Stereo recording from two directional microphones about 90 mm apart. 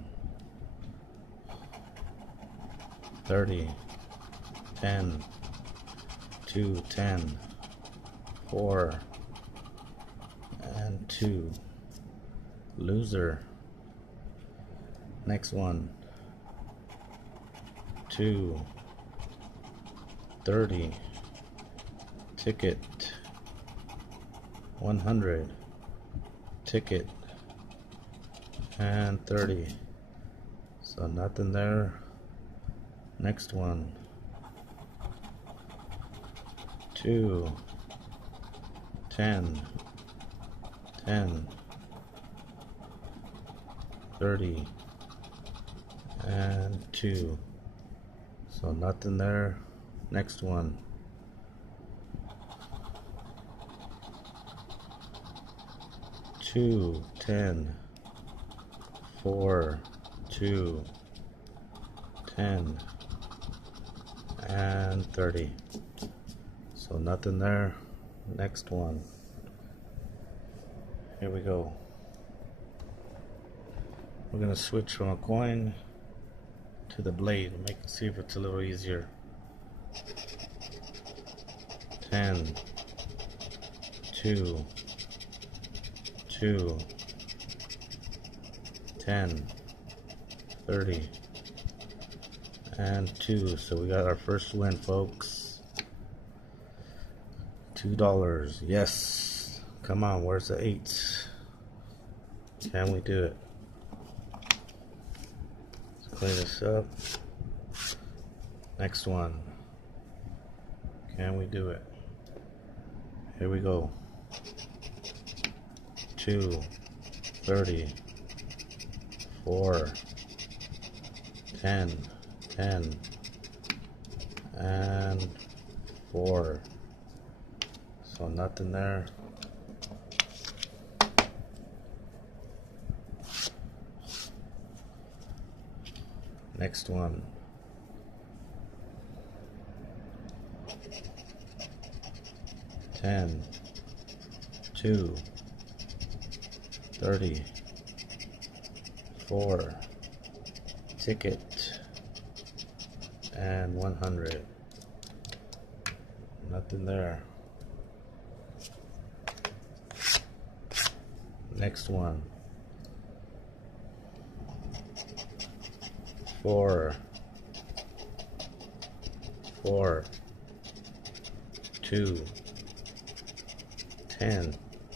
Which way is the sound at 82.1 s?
25° right (ahead or behind).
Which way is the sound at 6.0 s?
20° right (ahead or behind).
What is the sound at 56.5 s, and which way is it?
Speech, 15° right (ahead or behind).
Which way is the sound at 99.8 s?
20° right (ahead or behind).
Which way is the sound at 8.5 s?
15° right (ahead or behind).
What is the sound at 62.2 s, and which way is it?
Speech, 25° right (ahead or behind).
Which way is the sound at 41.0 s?
20° right (ahead or behind).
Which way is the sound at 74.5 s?
10° right (ahead or behind).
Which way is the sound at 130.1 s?
5° right (ahead or behind).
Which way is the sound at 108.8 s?
Centre (ahead or behind).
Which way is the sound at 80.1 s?
35° right (ahead or behind).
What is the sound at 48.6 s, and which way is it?
Speech, 20° right (ahead or behind).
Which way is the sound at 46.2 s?
15° right (ahead or behind).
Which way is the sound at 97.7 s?
15° right (ahead or behind).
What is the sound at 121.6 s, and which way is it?
Speech, 25° right (ahead or behind).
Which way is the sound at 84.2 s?
25° right (ahead or behind).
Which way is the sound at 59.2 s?
20° right (ahead or behind).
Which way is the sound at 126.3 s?
25° right (ahead or behind).